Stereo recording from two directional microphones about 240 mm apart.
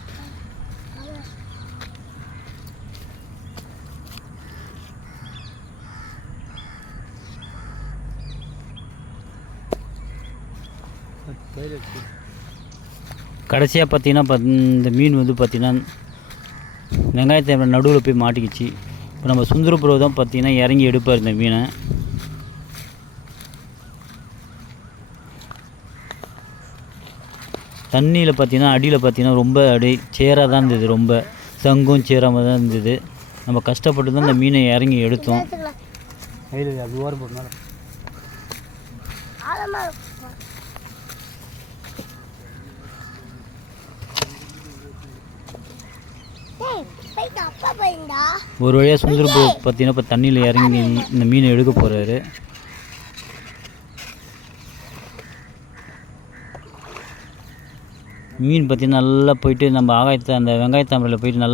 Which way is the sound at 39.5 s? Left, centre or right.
Centre.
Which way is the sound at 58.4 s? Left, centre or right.
Left.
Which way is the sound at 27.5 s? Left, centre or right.
Left.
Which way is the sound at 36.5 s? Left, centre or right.
Centre.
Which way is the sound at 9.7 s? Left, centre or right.
Left.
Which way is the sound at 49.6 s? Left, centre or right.
Left.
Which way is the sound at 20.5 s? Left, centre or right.
Left.